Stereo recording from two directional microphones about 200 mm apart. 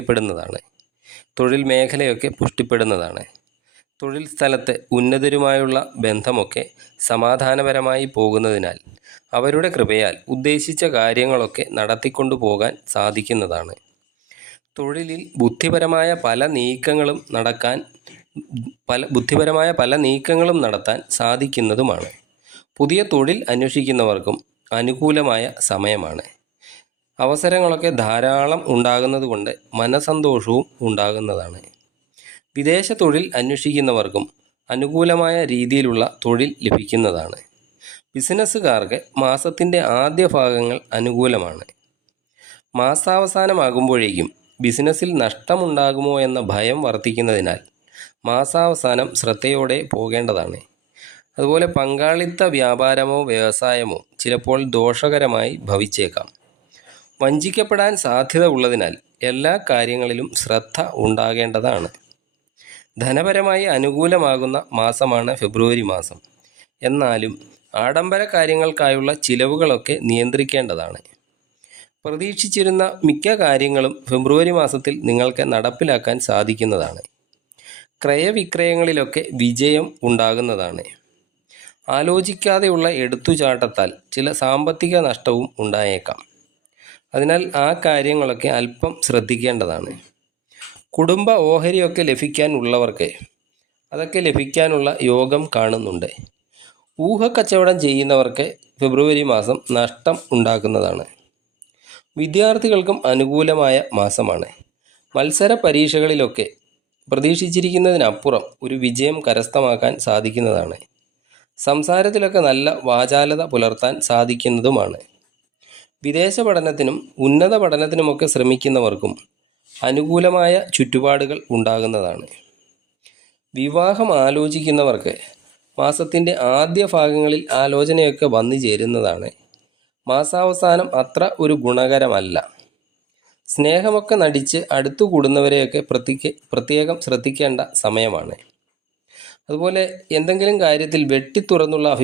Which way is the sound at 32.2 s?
35° right (ahead or behind).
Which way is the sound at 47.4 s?
40° right (ahead or behind).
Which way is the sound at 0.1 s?
40° right (ahead or behind).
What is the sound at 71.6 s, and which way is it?
Speech, 35° right (ahead or behind).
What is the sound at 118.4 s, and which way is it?
Speech, 30° right (ahead or behind).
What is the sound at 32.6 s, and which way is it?
Speech, 35° right (ahead or behind).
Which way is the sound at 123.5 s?
30° right (ahead or behind).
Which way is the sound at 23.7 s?
35° right (ahead or behind).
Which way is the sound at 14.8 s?
45° right (ahead or behind).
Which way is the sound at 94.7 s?
35° right (ahead or behind).